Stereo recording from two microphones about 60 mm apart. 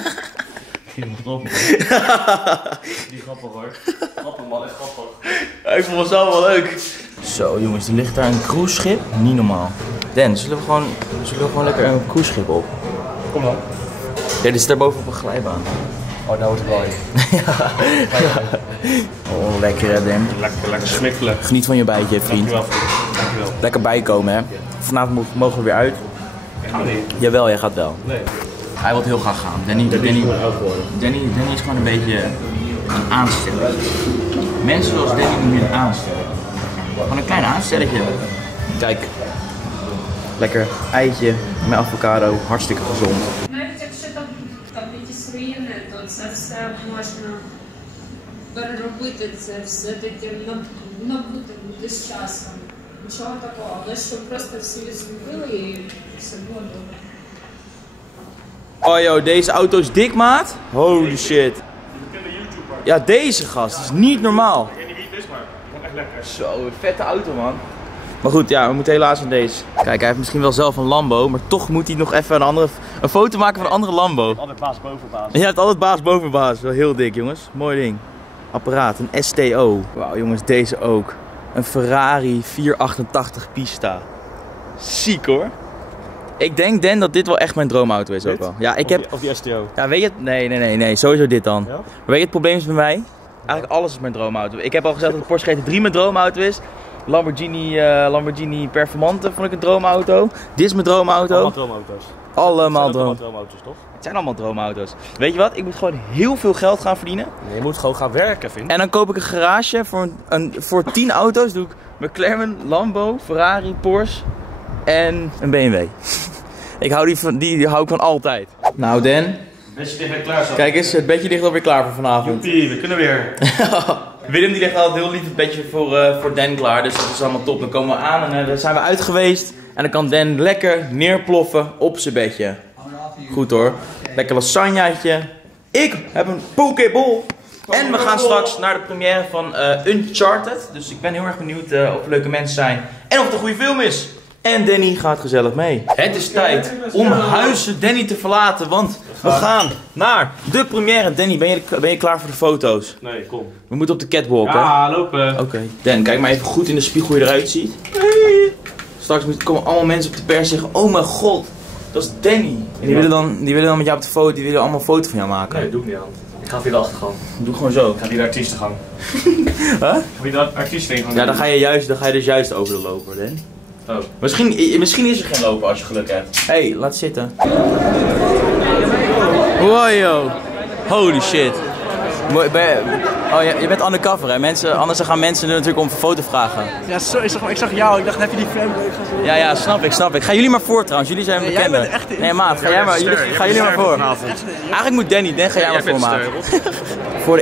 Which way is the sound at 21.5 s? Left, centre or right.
Left.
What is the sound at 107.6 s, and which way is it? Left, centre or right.
Speech, left.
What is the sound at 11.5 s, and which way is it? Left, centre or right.
Speech, left.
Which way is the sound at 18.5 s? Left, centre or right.
Left.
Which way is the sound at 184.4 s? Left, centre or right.
Left.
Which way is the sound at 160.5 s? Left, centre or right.
Right.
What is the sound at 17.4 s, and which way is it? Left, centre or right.
Speech, left.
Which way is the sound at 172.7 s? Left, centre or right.
Right.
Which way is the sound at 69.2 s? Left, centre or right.
Right.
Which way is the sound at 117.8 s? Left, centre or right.
Right.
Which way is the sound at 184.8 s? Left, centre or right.
Centre.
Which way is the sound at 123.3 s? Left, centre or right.
Centre.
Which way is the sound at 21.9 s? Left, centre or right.
Left.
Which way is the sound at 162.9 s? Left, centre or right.
Right.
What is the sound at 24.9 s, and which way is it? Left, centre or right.
A man's voice, left.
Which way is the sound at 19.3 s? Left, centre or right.
Centre.